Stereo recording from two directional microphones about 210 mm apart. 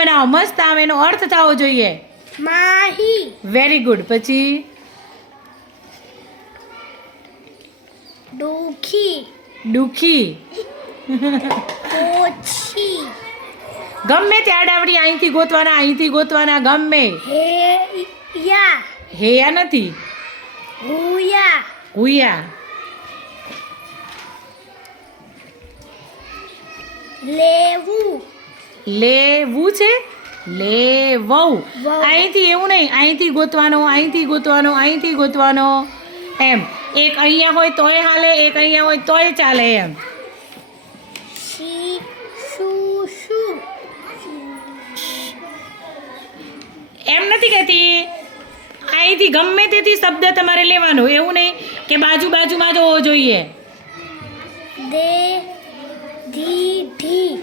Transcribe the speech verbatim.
બનાવો મસ્ત આમ એનો અર્થ થવો જોઈએ માહી વેરી ગુડ પછી દુખી દુખી ઓછી ગમે તે આડાવડી અહીંથી ગોતવાના અહીંથી ગોતવાના ગમે હે યા હેયા નથી હુયા હુયા લેવું લેવું છે લેવું અહીંથી એવું નહીં અહીંથી ગોતવાનો અહીંથી ગોતવાનો અહીંથી ગોતવાનો એમ એક અહીંયા હોય તોય હાલે એક અહીંયા હોય તોય ચાલે એમ એમ નથી કહેતી અહીંથી ગમે તેથી શબ્દ તમારે લેવાનો એવું નહીં કે બાજુ બાજુમાં જ હોવો જોઈએ દે ધી ધી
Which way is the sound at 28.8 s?
20° right (ahead or behind).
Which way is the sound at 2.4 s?
60° left (ahead or behind).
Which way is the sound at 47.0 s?
25° right (ahead or behind).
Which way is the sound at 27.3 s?
55° left (ahead or behind).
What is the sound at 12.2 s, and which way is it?
A child's voice, 60° left (ahead or behind).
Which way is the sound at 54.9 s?
55° left (ahead or behind).